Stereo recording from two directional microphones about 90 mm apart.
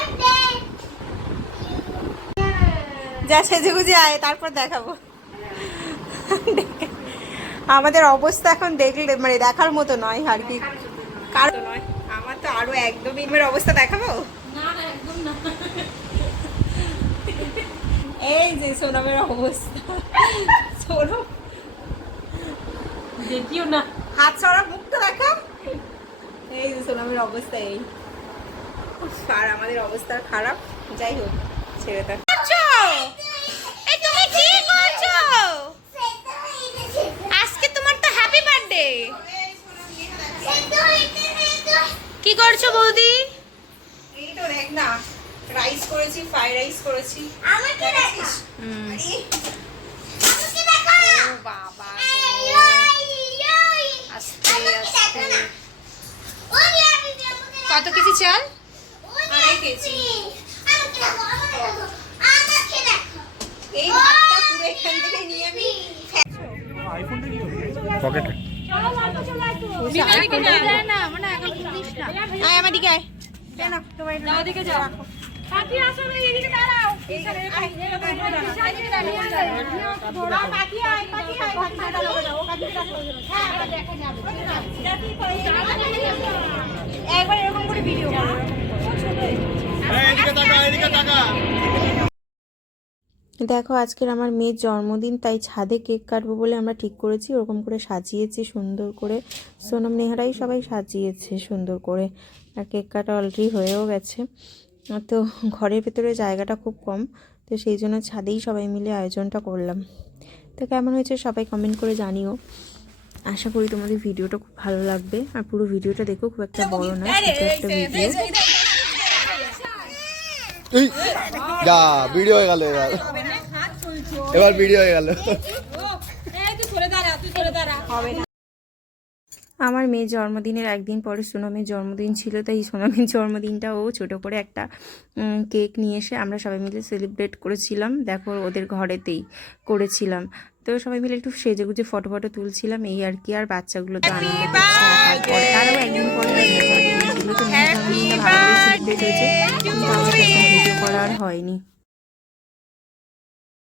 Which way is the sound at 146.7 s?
10° right (ahead or behind).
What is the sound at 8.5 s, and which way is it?
Speech, 25° right (ahead or behind).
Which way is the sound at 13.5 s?
45° right (ahead or behind).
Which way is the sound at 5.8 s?
30° right (ahead or behind).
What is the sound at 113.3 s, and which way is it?
Speech, 85° left.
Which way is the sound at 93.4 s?
40° left (ahead or behind).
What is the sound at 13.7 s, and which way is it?
A woman's voice, 25° right (ahead or behind).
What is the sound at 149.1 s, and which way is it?
Speech, 20° right (ahead or behind).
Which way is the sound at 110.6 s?
15° left (ahead or behind).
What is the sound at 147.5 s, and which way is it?
Speech, 10° right (ahead or behind).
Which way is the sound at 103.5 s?
Centre (ahead or behind).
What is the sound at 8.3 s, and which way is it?
A woman's voice, 55° right (ahead or behind).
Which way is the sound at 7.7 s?
35° right (ahead or behind).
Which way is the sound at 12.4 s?
Centre (ahead or behind).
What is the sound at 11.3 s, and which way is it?
A woman's voice, 30° right (ahead or behind).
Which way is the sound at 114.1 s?
30° left (ahead or behind).